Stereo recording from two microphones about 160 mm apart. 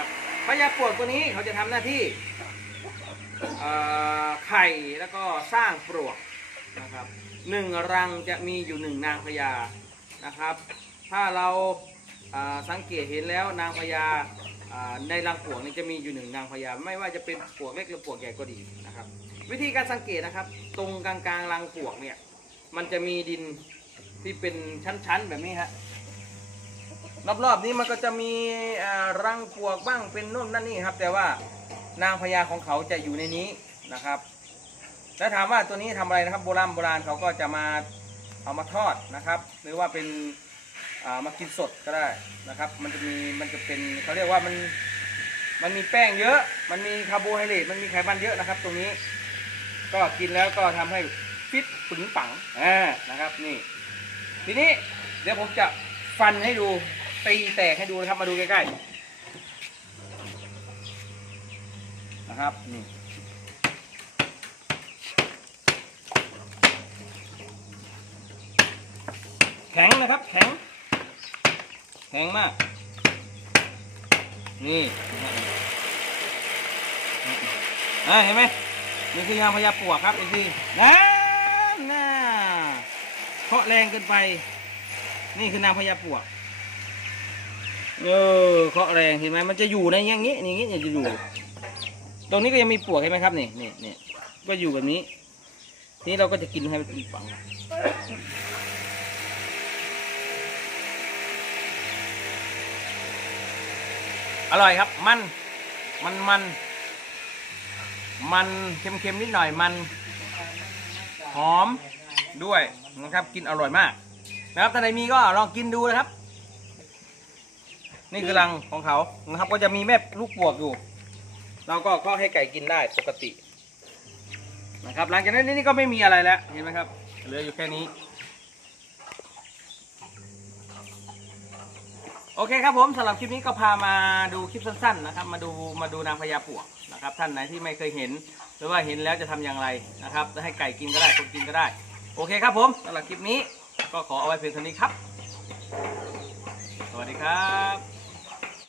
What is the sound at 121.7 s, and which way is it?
Speech, 15° left (ahead or behind).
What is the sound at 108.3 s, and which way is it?
Speech, centre (ahead or behind).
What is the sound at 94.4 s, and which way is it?
Speech, 50° left (ahead or behind).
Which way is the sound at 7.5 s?
5° left (ahead or behind).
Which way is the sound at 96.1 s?
40° left (ahead or behind).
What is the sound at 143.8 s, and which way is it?
Speech, 15° right (ahead or behind).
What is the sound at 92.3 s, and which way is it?
Speech, 30° left (ahead or behind).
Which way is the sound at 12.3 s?
5° left (ahead or behind).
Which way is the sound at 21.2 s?
5° left (ahead or behind).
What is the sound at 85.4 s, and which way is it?
Speech, 50° left (ahead or behind).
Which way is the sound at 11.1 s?
5° left (ahead or behind).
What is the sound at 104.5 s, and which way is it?
Speech, centre (ahead or behind).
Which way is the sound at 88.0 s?
35° left (ahead or behind).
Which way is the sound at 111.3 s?
5° right (ahead or behind).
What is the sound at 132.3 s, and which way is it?
Speech, 15° right (ahead or behind).